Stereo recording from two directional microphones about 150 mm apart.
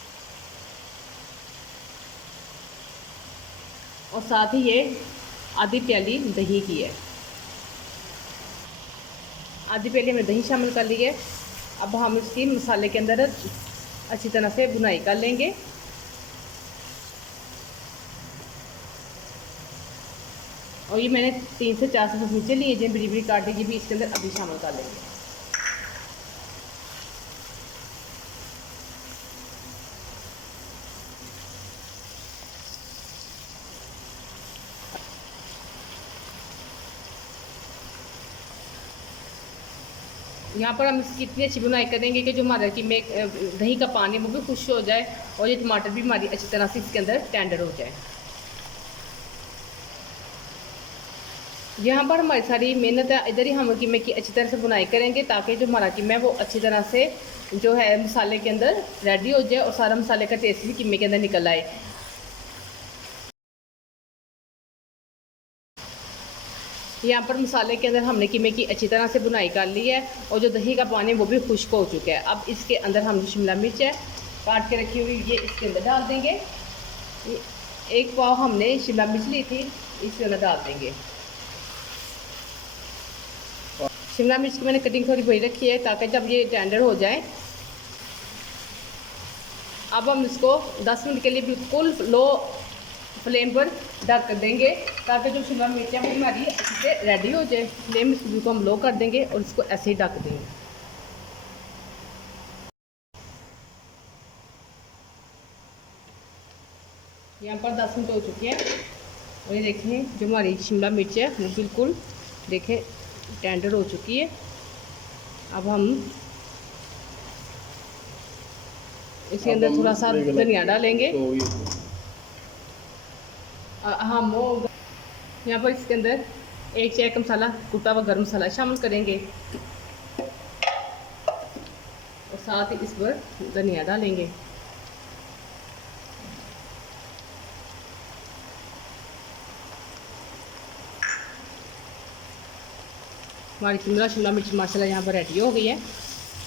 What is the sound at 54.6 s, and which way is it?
Speech, 90° left.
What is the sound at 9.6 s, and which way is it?
Speech, 60° left (ahead or behind).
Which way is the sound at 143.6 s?
85° left.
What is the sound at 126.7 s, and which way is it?
A woman's voice, 90° left.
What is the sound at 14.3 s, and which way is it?
Speech, 55° left (ahead or behind).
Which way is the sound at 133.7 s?
90° left.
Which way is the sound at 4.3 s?
45° left (ahead or behind).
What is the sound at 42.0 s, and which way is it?
A woman's voice, 85° left.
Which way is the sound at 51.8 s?
75° left (ahead or behind).